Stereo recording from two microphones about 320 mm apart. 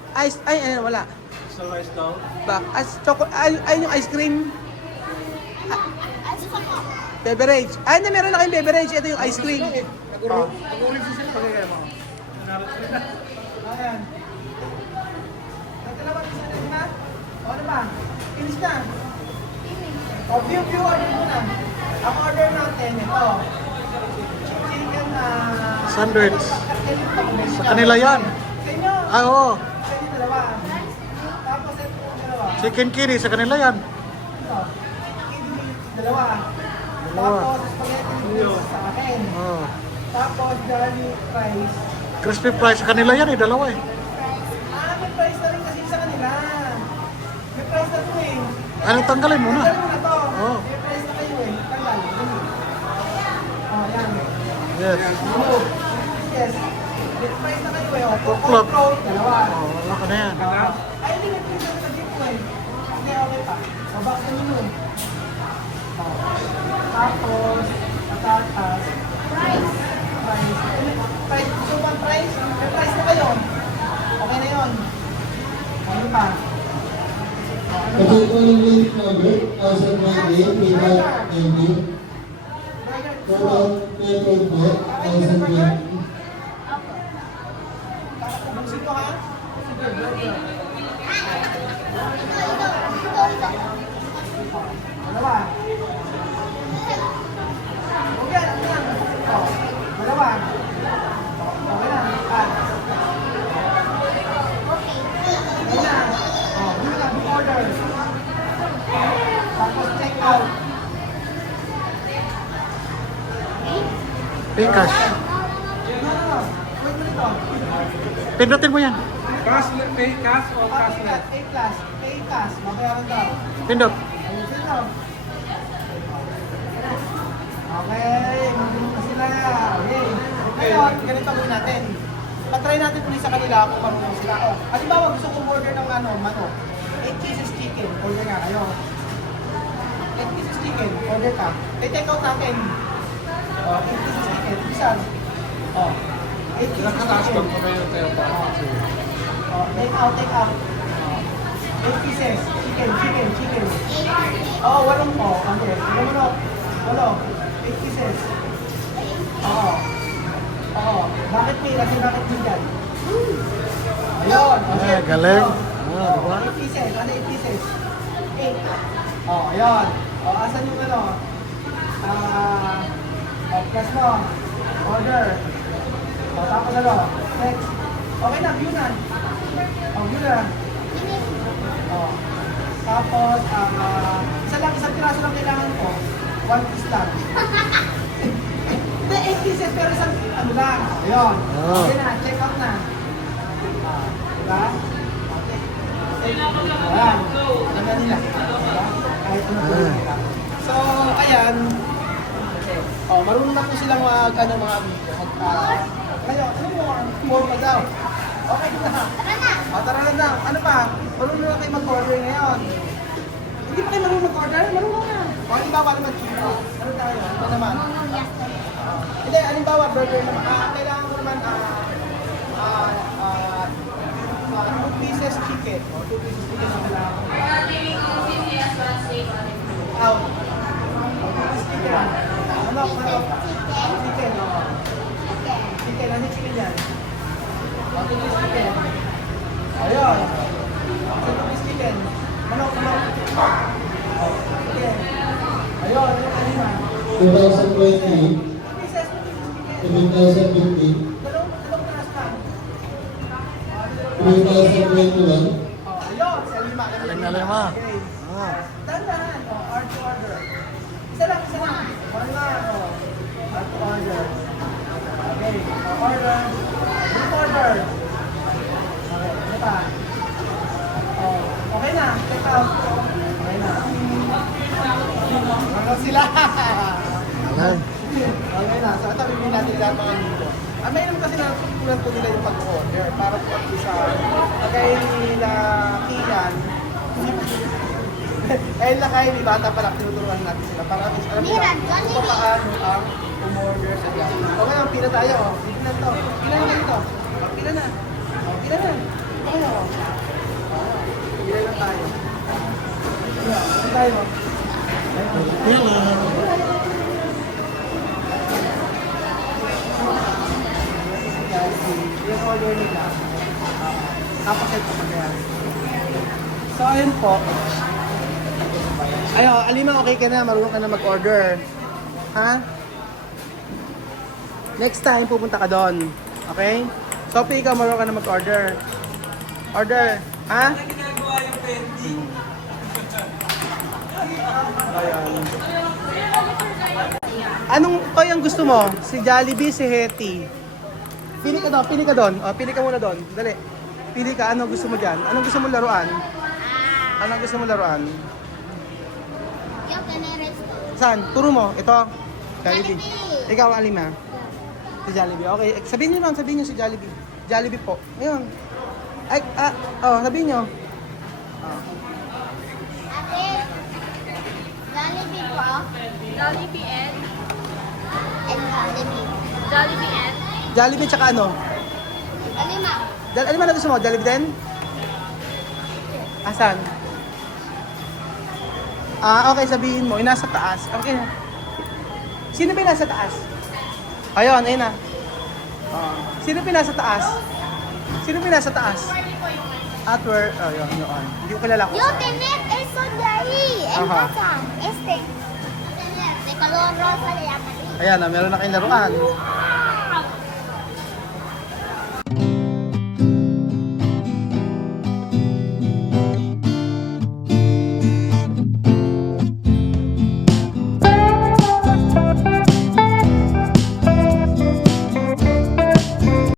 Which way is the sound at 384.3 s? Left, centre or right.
Centre.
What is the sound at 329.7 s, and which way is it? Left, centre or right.
Speech, centre.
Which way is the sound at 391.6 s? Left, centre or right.
Centre.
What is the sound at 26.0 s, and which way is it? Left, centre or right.
Speech, centre.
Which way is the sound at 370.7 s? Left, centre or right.
Centre.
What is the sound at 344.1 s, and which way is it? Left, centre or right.
Speech, centre.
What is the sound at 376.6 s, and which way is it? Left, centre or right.
A woman's voice, centre.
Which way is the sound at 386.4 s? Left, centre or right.
Centre.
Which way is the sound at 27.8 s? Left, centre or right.
Centre.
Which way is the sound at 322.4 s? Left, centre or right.
Centre.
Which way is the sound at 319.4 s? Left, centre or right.
Right.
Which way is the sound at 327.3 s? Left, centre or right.
Centre.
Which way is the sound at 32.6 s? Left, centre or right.
Centre.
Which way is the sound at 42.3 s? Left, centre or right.
Centre.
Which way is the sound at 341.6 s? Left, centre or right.
Centre.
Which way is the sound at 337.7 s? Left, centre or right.
Centre.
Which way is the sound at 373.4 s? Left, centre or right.
Centre.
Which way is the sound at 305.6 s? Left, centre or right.
Centre.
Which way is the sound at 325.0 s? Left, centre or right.
Centre.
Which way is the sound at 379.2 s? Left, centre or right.
Centre.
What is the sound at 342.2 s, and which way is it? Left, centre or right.
Speech, centre.